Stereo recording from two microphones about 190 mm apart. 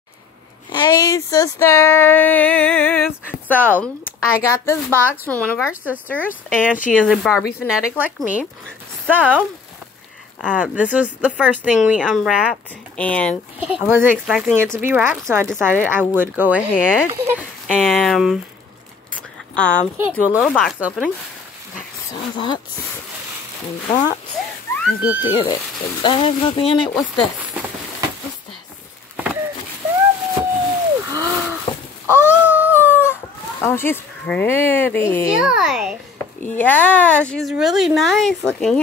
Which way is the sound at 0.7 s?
20° left (ahead or behind).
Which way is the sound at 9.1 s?
10° right (ahead or behind).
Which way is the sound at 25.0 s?
10° right (ahead or behind).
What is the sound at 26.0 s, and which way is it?
Speech, 25° left (ahead or behind).